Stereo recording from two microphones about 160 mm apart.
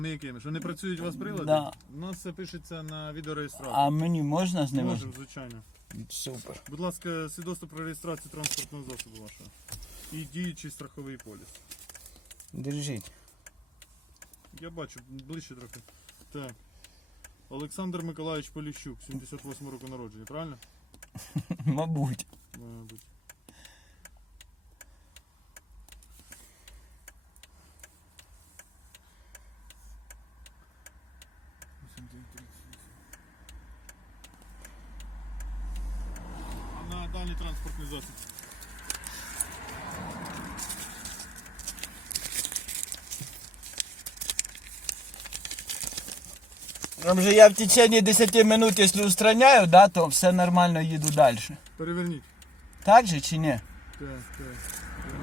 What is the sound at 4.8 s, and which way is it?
Speech, 30° left (ahead or behind).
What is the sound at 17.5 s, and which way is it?
Speech, 30° left (ahead or behind).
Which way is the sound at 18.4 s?
30° left (ahead or behind).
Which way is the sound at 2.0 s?
20° left (ahead or behind).